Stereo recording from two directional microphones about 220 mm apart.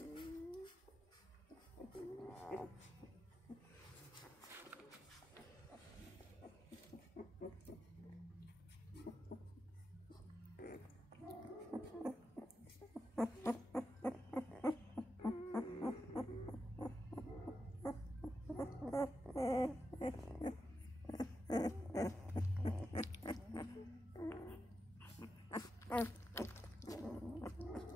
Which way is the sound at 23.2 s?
15° left (ahead or behind).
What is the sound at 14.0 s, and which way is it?
Owl, 10° left (ahead or behind).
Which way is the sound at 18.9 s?
15° left (ahead or behind).